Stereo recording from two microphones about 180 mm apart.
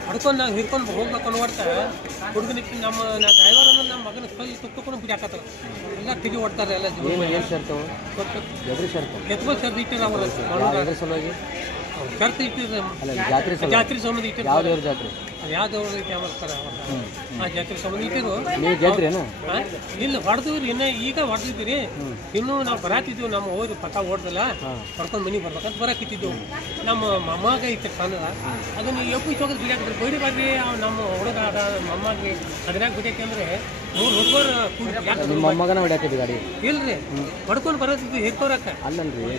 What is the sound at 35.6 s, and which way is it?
A man's voice, 30° left (ahead or behind).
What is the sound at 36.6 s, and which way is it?
Speech, 30° right (ahead or behind).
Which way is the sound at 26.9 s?
30° right (ahead or behind).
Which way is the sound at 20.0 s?
30° right (ahead or behind).